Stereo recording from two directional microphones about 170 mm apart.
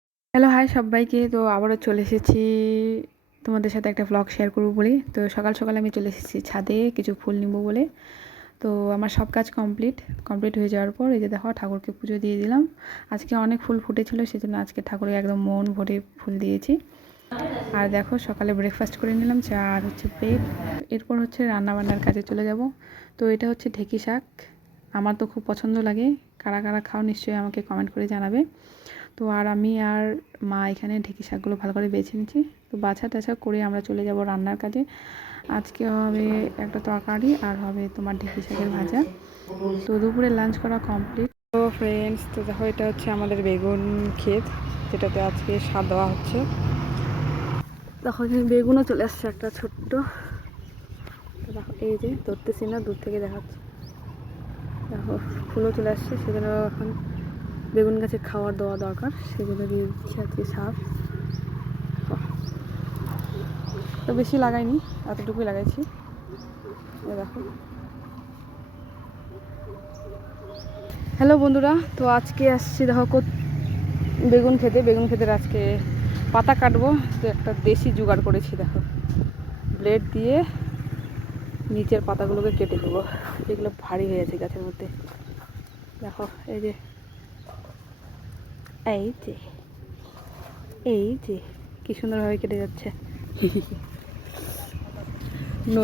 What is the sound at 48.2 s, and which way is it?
Speech, 20° left (ahead or behind).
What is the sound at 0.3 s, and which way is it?
Speech, 30° right (ahead or behind).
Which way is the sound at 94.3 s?
20° left (ahead or behind).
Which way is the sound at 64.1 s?
Centre (ahead or behind).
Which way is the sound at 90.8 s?
10° left (ahead or behind).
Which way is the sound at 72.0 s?
5° left (ahead or behind).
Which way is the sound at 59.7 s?
25° left (ahead or behind).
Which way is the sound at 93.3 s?
25° left (ahead or behind).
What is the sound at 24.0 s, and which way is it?
Speech, 30° right (ahead or behind).